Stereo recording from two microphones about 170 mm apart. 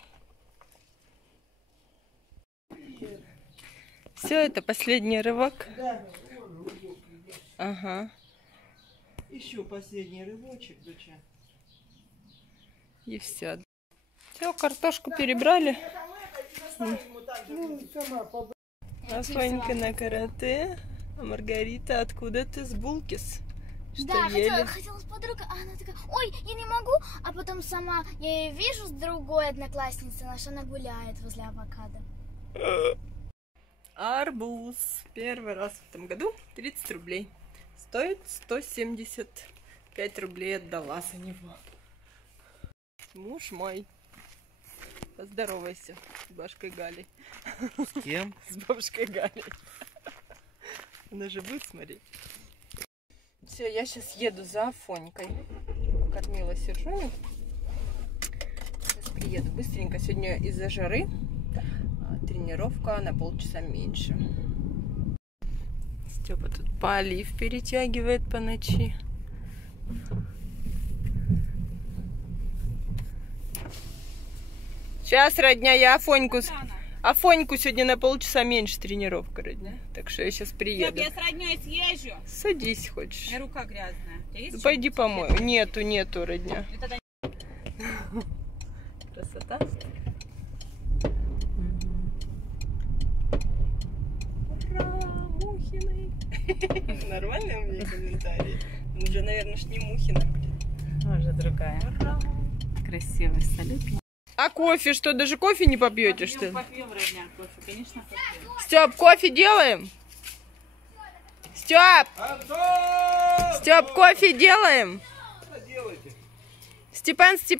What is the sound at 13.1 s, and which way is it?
Speech, 5° right (ahead or behind).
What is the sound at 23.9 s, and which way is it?
A woman's voice, 35° left (ahead or behind).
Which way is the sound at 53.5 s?
5° left (ahead or behind).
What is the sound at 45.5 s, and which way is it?
Speech, 40° right (ahead or behind).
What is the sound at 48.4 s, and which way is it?
Speech, 30° right (ahead or behind).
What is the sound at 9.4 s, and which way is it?
Speech, 5° left (ahead or behind).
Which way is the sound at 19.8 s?
35° left (ahead or behind).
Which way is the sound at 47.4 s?
40° right (ahead or behind).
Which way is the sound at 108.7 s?
10° right (ahead or behind).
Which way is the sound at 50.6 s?
25° right (ahead or behind).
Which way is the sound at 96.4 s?
55° right (ahead or behind).